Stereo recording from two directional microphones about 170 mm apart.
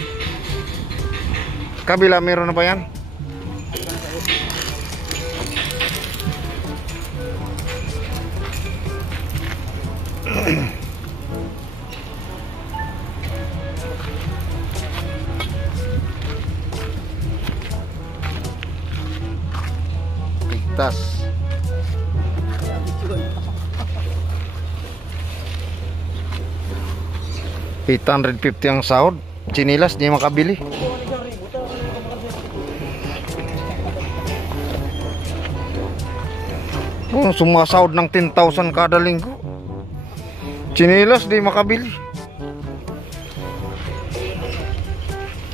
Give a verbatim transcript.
Kabila meron na ba yan? Pigtas. eight hundred fifty ang sahod. Chinilas di makabili. Oh, sumasahod ng ten thousand kada linggo. Chinilas di makabili.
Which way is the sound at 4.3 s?
60° left (ahead or behind).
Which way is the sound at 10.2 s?
20° left (ahead or behind).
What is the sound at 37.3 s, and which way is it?
Speech, 30° left (ahead or behind).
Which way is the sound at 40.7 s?
15° left (ahead or behind).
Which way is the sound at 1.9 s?
15° left (ahead or behind).